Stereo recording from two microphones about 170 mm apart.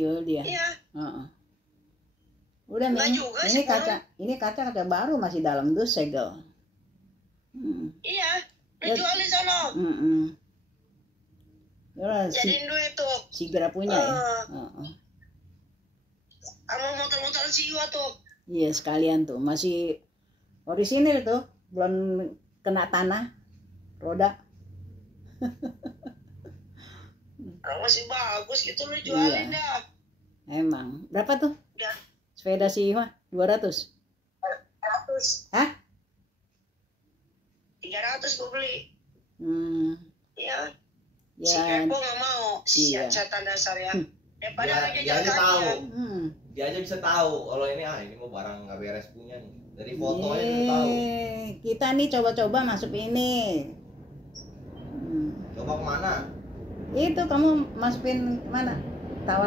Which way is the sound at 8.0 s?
10° right (ahead or behind).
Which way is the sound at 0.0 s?
25° right (ahead or behind).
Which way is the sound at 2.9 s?
20° right (ahead or behind).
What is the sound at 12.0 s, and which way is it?
Speech, 20° right (ahead or behind).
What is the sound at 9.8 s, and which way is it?
Speech, 25° right (ahead or behind).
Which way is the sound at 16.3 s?
15° right (ahead or behind).